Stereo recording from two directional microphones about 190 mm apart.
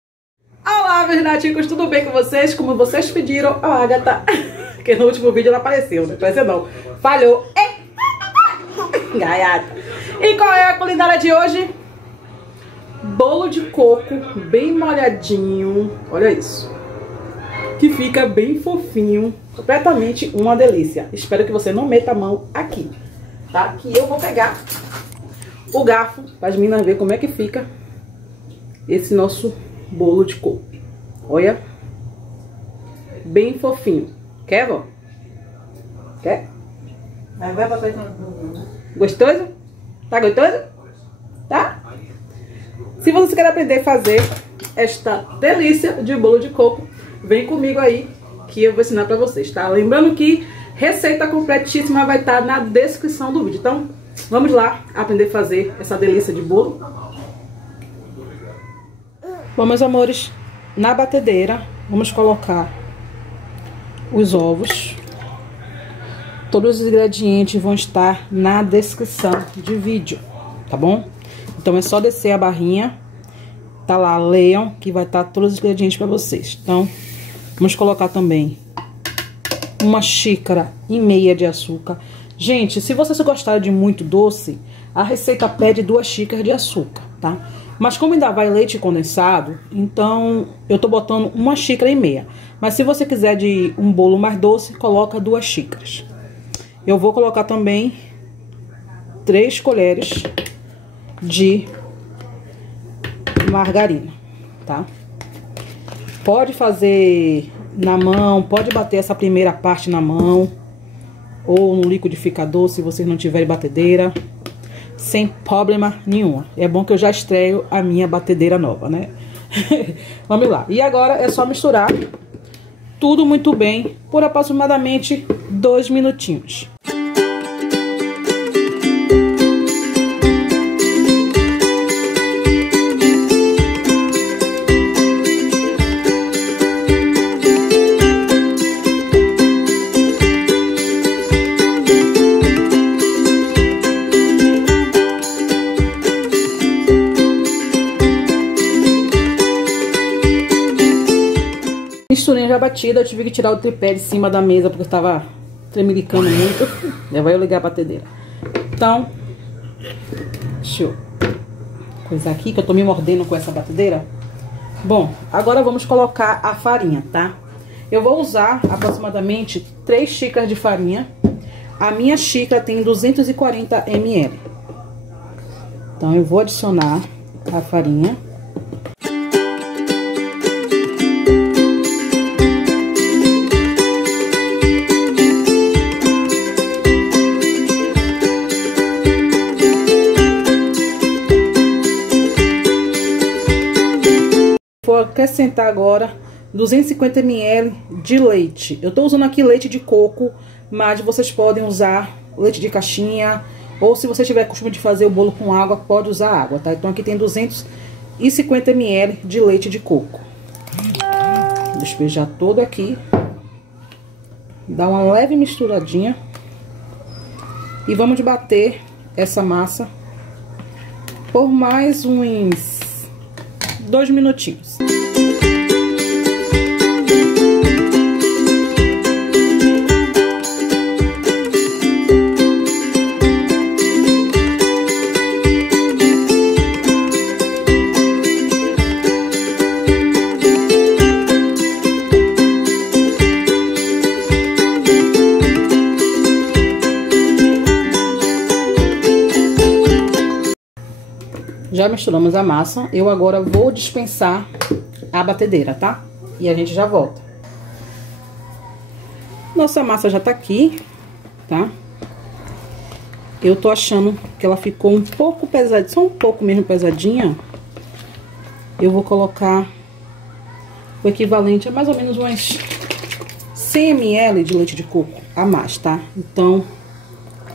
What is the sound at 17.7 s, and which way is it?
Speech, 10° right (ahead or behind).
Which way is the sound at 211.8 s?
45° right (ahead or behind).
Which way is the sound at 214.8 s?
40° right (ahead or behind).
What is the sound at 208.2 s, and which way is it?
Speech, 40° right (ahead or behind).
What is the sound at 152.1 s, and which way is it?
Speech, 20° left (ahead or behind).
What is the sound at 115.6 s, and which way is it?
Speech, 35° left (ahead or behind).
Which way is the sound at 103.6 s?
40° left (ahead or behind).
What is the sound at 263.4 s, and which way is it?
Speech, 40° right (ahead or behind).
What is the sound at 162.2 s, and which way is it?
Speech, 30° left (ahead or behind).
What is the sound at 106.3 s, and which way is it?
Speech, 40° left (ahead or behind).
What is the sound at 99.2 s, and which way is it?
Speech, 40° left (ahead or behind).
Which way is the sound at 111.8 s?
35° left (ahead or behind).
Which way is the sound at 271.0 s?
40° right (ahead or behind).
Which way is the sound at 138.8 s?
Centre (ahead or behind).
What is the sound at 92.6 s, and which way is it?
Speech, 35° left (ahead or behind).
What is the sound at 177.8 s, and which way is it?
A woman's voice, 35° right (ahead or behind).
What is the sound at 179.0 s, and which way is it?
Music, centre (ahead or behind).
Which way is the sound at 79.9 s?
35° left (ahead or behind).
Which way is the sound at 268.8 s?
40° right (ahead or behind).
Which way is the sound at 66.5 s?
25° left (ahead or behind).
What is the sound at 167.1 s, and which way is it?
A woman's voice, 40° right (ahead or behind).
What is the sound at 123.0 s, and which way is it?
Speech, 30° left (ahead or behind).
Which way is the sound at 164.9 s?
30° left (ahead or behind).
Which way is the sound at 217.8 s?
40° right (ahead or behind).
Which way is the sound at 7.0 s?
Centre (ahead or behind).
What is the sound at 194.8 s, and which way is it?
Speech, 40° right (ahead or behind).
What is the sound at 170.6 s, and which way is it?
A woman's voice, 35° right (ahead or behind).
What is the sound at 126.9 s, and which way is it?
Music, centre (ahead or behind).